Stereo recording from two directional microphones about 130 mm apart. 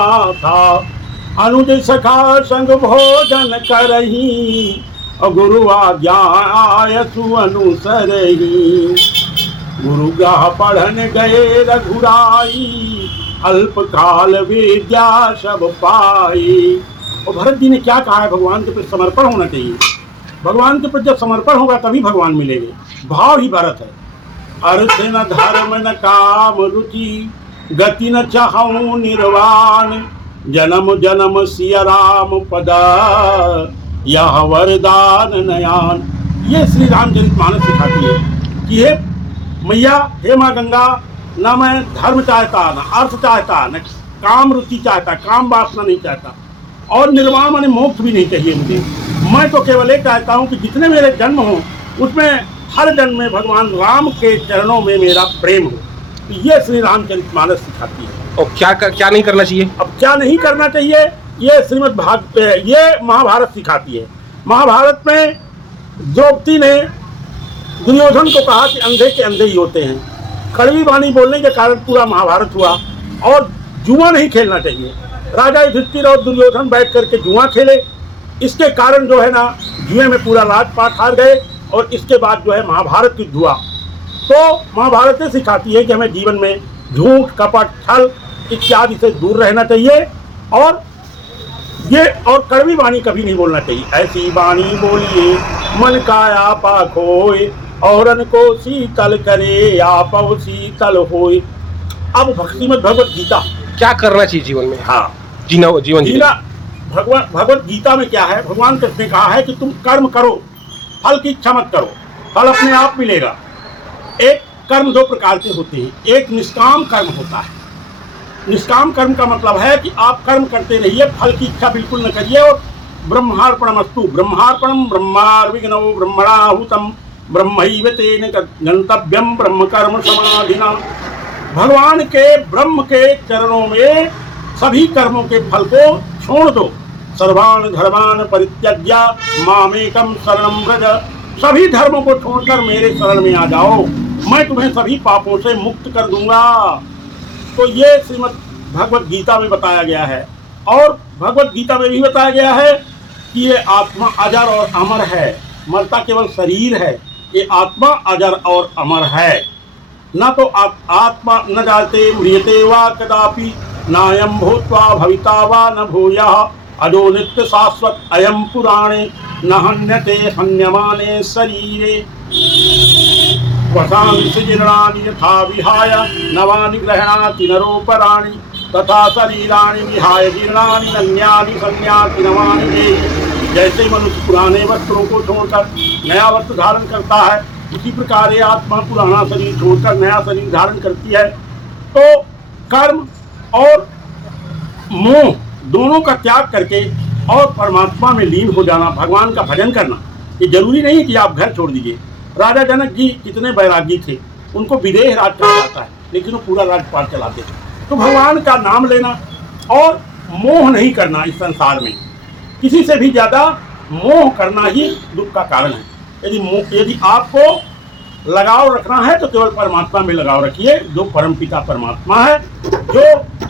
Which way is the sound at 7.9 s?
45° left (ahead or behind).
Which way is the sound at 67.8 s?
25° left (ahead or behind).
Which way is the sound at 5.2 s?
35° left (ahead or behind).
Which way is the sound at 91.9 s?
25° left (ahead or behind).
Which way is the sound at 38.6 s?
35° left (ahead or behind).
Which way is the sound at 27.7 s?
35° left (ahead or behind).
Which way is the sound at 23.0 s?
35° left (ahead or behind).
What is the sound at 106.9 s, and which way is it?
A man's voice, 30° left (ahead or behind).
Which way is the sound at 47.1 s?
35° left (ahead or behind).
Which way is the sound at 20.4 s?
40° left (ahead or behind).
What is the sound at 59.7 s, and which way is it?
A man's voice, 25° left (ahead or behind).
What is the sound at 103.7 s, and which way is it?
Speech, 5° left (ahead or behind).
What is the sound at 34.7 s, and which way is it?
A man's voice, 40° left (ahead or behind).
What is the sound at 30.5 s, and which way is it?
A man's voice, 35° left (ahead or behind).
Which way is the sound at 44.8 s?
30° left (ahead or behind).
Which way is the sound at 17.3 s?
40° left (ahead or behind).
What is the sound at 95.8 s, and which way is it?
A man's voice, 30° left (ahead or behind).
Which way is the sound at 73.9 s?
30° left (ahead or behind).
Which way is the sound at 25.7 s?
40° left (ahead or behind).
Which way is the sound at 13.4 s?
40° left (ahead or behind).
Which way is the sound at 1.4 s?
40° left (ahead or behind).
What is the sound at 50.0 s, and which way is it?
A man's voice, 30° left (ahead or behind).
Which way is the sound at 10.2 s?
35° left (ahead or behind).